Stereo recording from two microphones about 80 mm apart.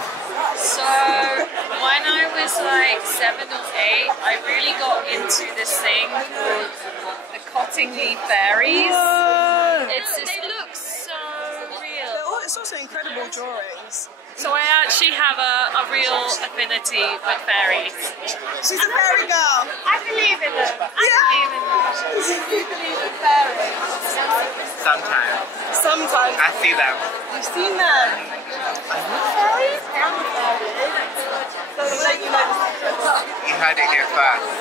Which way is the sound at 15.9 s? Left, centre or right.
Centre.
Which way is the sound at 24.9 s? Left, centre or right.
Left.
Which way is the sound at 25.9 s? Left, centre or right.
Right.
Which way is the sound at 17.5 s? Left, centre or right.
Centre.